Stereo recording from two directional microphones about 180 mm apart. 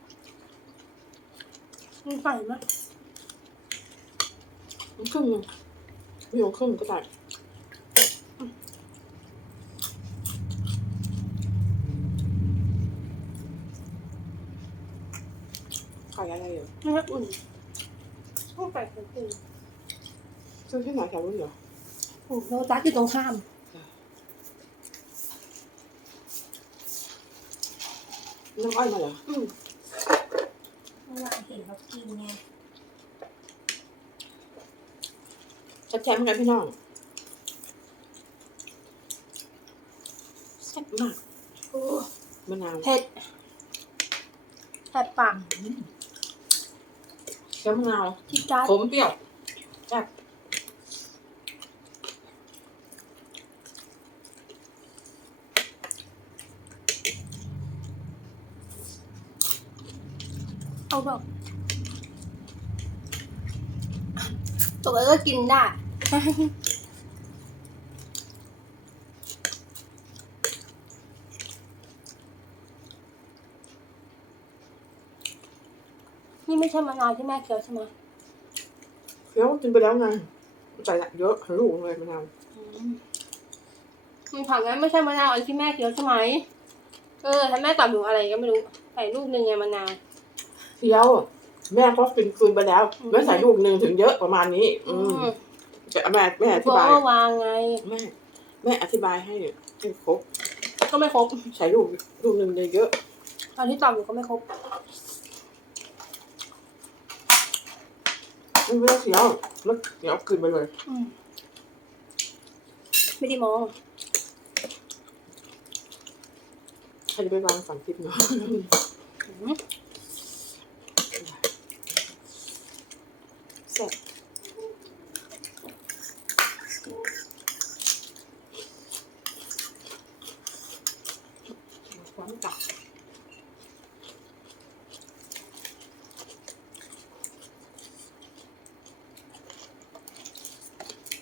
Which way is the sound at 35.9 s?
25° left (ahead or behind).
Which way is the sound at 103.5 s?
15° right (ahead or behind).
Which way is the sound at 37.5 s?
25° left (ahead or behind).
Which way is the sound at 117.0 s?
25° left (ahead or behind).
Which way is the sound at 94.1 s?
20° left (ahead or behind).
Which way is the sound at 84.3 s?
20° right (ahead or behind).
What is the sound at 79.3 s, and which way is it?
A woman's voice, 20° left (ahead or behind).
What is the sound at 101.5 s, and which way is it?
Speech, 25° left (ahead or behind).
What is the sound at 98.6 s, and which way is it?
Speech, 25° left (ahead or behind).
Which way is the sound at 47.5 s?
25° left (ahead or behind).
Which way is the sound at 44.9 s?
5° right (ahead or behind).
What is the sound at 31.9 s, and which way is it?
Speech, 30° left (ahead or behind).